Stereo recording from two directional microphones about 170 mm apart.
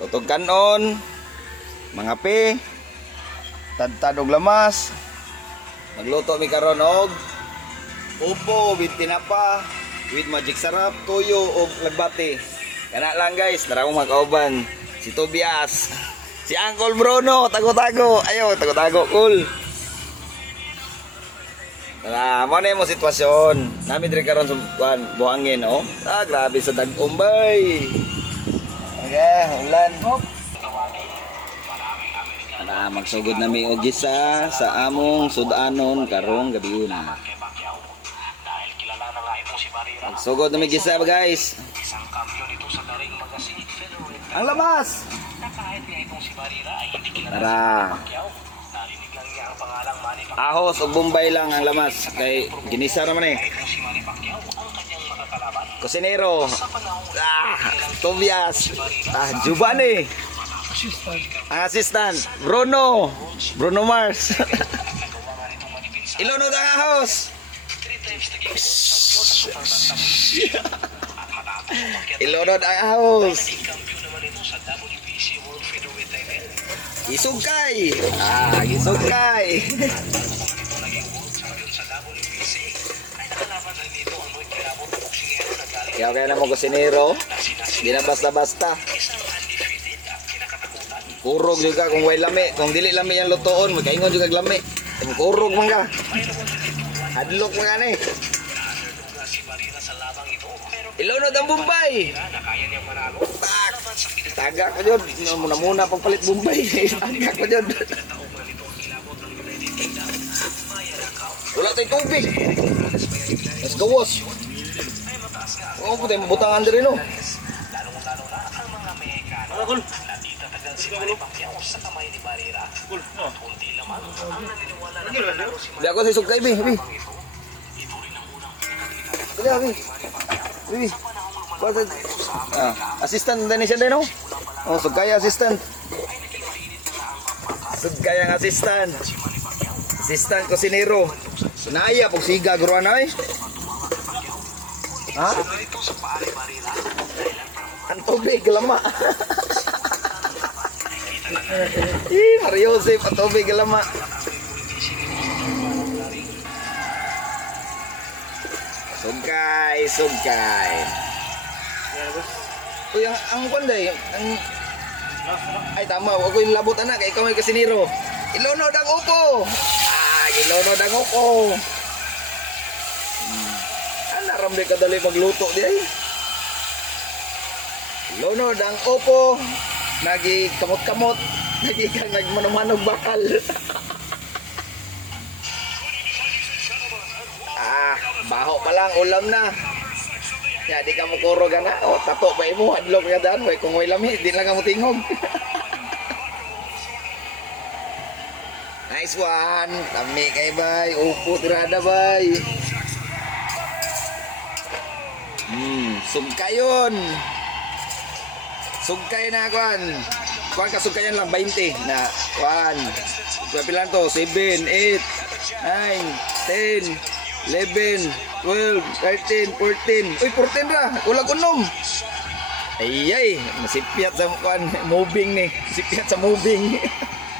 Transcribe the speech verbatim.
Tutog kanon, mga pe, tad-tad og lamas. Magluto mi karon og upo with tinapa, with magic sarap, tuyo og lagbati. Kana lang guys, tara mo magkauban. Si Tobias, si Uncle Bruno, tago-tago. Ayo, tago-tago, cool. Tara, mo na yung sitwasyon. Namin rin karon sa buhangin, oh. Ah, grabe sa dag-umbay. Okay, ulan. Tara, magsugod na may ogisa sa among sudanon karong gabi una. Magsugod na may gisa ba guys? Ang lamas! Tara. Ahos o Bombay lang ang lamas. Kay ginisa naman eh. Kusinero. Ah, Tobias. Ah, Juban eh. Ang assistant. Bruno. Bruno Mars. Ilunod ang ahos. Ilunod ang ahos. Isugkay. Ah, isugkay. Kaya kaya na mo kusinero. Di na basta-basta. Kurog juga kung way lami. Kung dili lami yung lutoon, magkaingon juga lami. Kurog man ka. Hadlok man ka na eh. Ilunod ang Bombay. Tak. Tagak ko dyan. Muna-muna pagpalit Bombay. Tagak ko dyan. Wala tayong tubig. Let's go wash. Oo po tayo mabutangan din rin o. Para kul. Hindi ako sa isugkay, Bi. Bi. Hindi ako, Bi. Bi. Ah, assistant din siya din o. Oh, sugkay assistant. Sugkay ang assistant. Assistant kusinero. Sinaya pag siga guruan ay. Ha? Ang tubig lama. Ih, Mario Joseph ang tubig lama. Sugkay, sugkay. Uy, ang, ang panday, ang... Ay, tama, ako yung labot anak, ikaw may kasiniro. Ilunod ang upo! Ah, ilunod ang upo! Hmm. Ah, naramday ka dali magluto di ay. Ilunod ang upo, nagi-kamot-kamot, nagi-kang nagmanumanog bakal. Ah, baho pa lang, ulam na. Ya, di ka mo kuro gana. O, tato pa mo. Hadlok ka daan. Kung may lami, di lang ka mo tingog. Nice one. Lami kay bay. Upo, tirada bay. Hmm, sugkayon. Sugkay na, kwan. Kwan ka sugkayan lang, twenty. Na, kwan. Pilan to? seven, eight, nine, ten, eleven, twelve, thirteen, fourteen. Uy, fourteen ra. Ulag unom. Ay, ay. Masipyat sa kwan. Moving ni. Masipyat sa moving.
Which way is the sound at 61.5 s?
5° left (ahead or behind).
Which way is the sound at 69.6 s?
35° left (ahead or behind).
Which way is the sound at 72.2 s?
30° left (ahead or behind).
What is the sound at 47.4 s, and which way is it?
Speech, 25° left (ahead or behind).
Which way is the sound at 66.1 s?
35° left (ahead or behind).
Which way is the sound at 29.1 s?
10° left (ahead or behind).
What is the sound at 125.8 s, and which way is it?
A man's voice, 35° left (ahead or behind).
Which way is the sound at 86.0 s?
35° left (ahead or behind).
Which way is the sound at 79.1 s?
35° left (ahead or behind).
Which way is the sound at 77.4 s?
35° left (ahead or behind).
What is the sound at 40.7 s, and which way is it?
Speech, 40° left (ahead or behind).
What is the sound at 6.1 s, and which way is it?
Speech, 20° left (ahead or behind).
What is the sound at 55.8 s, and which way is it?
Speech, 15° left (ahead or behind).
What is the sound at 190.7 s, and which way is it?
Speech, 40° left (ahead or behind).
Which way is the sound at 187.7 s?
40° left (ahead or behind).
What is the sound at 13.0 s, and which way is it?
A man's voice, 15° left (ahead or behind).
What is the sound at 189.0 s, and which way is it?
Speech, 40° left (ahead or behind).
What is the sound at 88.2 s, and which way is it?
Speech, 40° left (ahead or behind).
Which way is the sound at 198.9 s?
40° left (ahead or behind).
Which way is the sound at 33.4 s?
35° left (ahead or behind).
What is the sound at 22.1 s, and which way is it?
A man's voice, centre (ahead or behind).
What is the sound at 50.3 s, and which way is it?
Speech, 15° left (ahead or behind).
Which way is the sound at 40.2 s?
25° left (ahead or behind).